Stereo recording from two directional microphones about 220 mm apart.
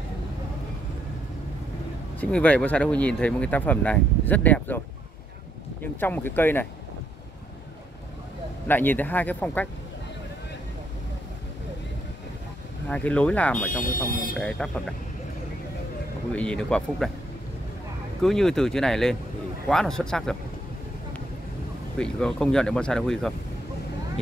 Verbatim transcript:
Chính vì vậy bonsai Đức Huy nhìn thấy một cái tác phẩm này rất đẹp rồi, nhưng trong một cái cây này lại nhìn thấy hai cái phong cách, hai cái lối làm ở trong cái phong cái tác phẩm này. Quý vị nhìn thấy quả phúc đây, cứ như từ trên này lên thì quá là xuất sắc rồi. Quý vị có công nhận được bonsai Đức Huy không?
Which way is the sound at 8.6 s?
10° left (ahead or behind).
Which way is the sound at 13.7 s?
35° left (ahead or behind).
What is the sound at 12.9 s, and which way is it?
Speech, 5° left (ahead or behind).